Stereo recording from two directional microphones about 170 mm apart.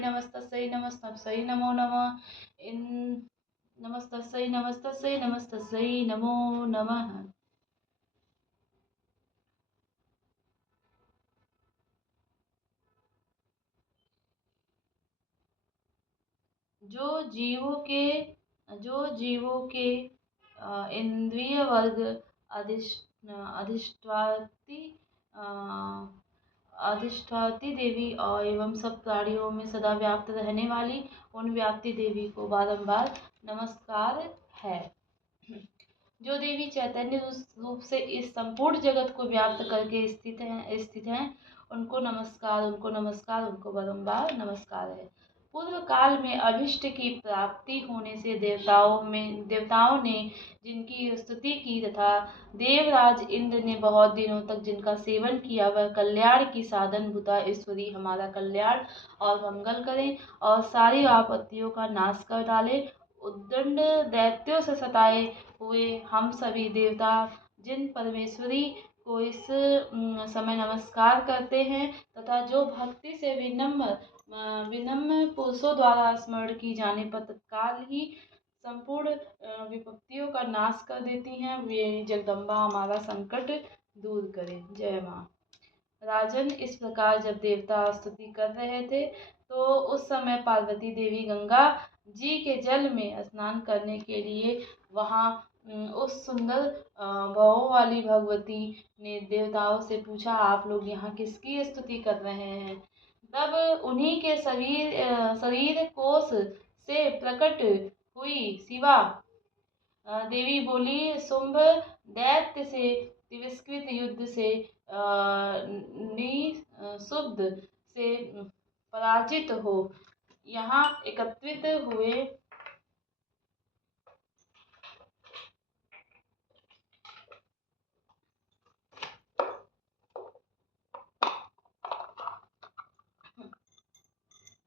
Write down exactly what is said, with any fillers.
नमस्तस्यै नमस्तस्यै नमो नमः नमस्तस्यै नमस्तस्यै नमस्तस्यै नमो नमः। जो जीवों के जो जीवों के इंद्रिय वर्ग अधिष्ठात्री अधिष्ठात्री देवी और एवं सब प्राणियों में सदा व्याप्त रहने वाली उन व्याप्ति देवी को बारंबार नमस्कार है। जो देवी चैतन्य रूप से इस संपूर्ण जगत को व्याप्त करके स्थित हैं स्थित हैं उनको नमस्कार उनको नमस्कार उनको बारंबार नमस्कार है। पूर्व काल में अभिष्ट की प्राप्ति होने से देवताओं में देवताओं ने जिनकी स्तुति की तथा देवराज इंद्र ने बहुत दिनों तक जिनका सेवन किया वह कल्याण की साधन भूता ईश्वरी हमारा कल्याण और मंगल करें और सारी आपत्तियों का नाश कर डाले। उद्दंड दैत्यों से सताए हुए हम सभी देवता जिन परमेश्वरी को इस समय नमस्कार करते हैं तथा जो भक्ति से विनम्र विनम्र पुरुषों द्वारा स्मरण की जाने पर तत्काल ही संपूर्ण विपत्तियों का नाश कर देती हैं, वे जगदम्बा हमारा संकट दूर करें। जय माँ। राजन, इस प्रकार जब देवता स्तुति कर रहे थे तो उस समय पार्वती देवी गंगा जी के जल में स्नान करने के लिए वहाँ उस सुंदर भावों वाली भगवती ने देवताओं से पूछा, आप लोग यहाँ किसकी स्तुति कर रहे हैं? तब उन्हीं के शरीर शरीर कोश से प्रकट हुई शिवा देवी बोली, शुंभ दैत्य से तिरस्कृत युद्ध से निशुद्ध से पराजित हो यहाँ एकत्रित हुए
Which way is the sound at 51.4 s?
20° right (ahead or behind).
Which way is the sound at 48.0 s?
20° right (ahead or behind).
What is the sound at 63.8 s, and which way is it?
A woman's voice, 15° right (ahead or behind).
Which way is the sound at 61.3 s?
20° right (ahead or behind).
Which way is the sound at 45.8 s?
20° right (ahead or behind).